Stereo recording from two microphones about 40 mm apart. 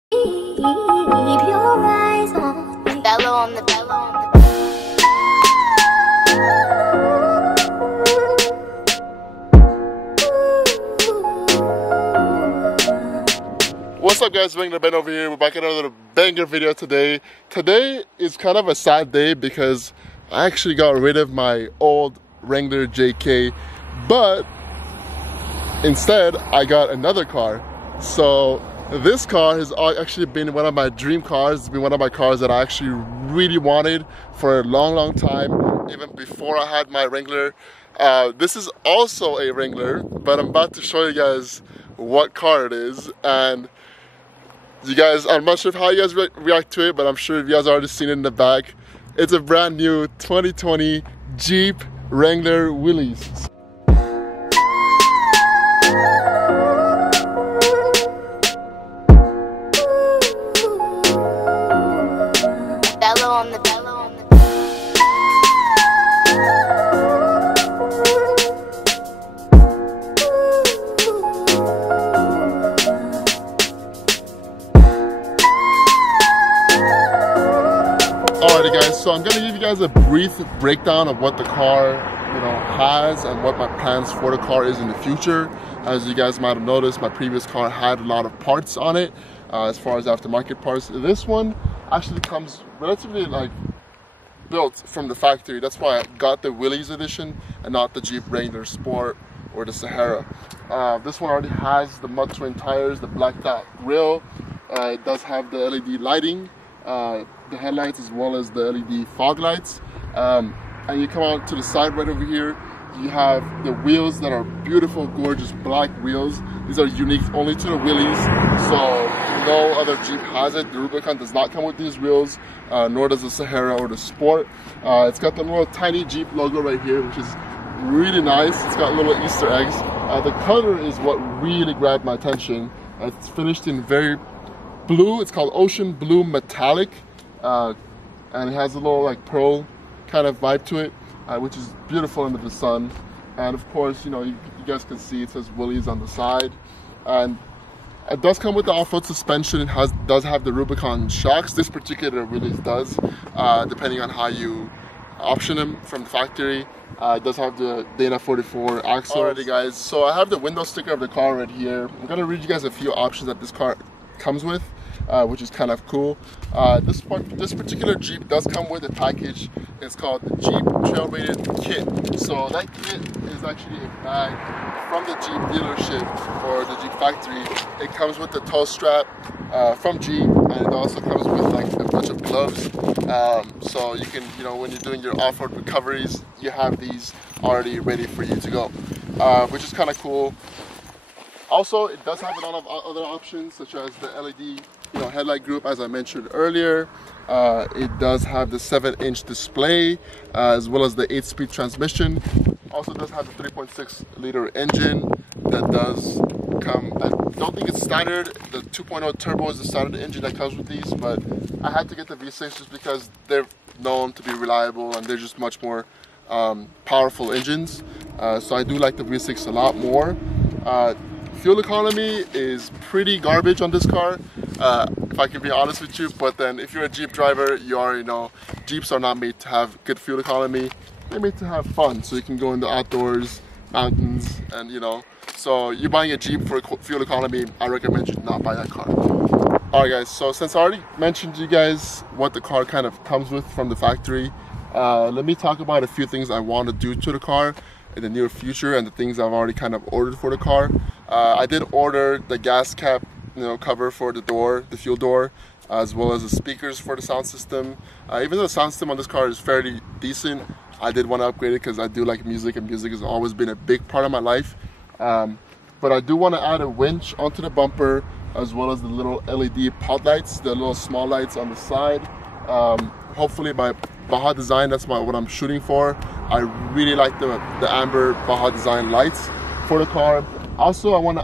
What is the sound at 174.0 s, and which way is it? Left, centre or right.
Speech, centre.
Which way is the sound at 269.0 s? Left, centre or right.
Right.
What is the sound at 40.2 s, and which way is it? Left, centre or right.
Speech, right.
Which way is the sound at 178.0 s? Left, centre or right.
Centre.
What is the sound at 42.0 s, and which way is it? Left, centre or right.
Speech, centre.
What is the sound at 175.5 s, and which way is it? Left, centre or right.
Speech, right.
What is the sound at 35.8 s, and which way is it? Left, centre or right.
Speech, right.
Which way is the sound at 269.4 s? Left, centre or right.
Right.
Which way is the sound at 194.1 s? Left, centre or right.
Centre.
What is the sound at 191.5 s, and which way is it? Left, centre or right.
Speech, right.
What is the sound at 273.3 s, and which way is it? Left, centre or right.
Speech, centre.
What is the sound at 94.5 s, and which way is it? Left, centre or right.
Speech, right.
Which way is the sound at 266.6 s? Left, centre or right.
Right.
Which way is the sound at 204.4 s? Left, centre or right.
Left.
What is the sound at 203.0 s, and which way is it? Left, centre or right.
Speech, centre.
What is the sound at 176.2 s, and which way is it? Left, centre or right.
Speech, right.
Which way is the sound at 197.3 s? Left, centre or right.
Centre.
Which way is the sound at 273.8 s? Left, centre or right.
Centre.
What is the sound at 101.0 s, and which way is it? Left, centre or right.
Speech, right.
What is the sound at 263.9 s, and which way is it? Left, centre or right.
Speech, centre.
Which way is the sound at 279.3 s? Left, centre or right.
Left.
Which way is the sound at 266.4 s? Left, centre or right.
Right.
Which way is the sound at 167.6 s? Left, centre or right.
Centre.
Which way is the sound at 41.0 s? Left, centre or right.
Centre.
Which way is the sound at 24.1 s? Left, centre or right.
Left.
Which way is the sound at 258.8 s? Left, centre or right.
Right.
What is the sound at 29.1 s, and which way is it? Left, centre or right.
Speech, centre.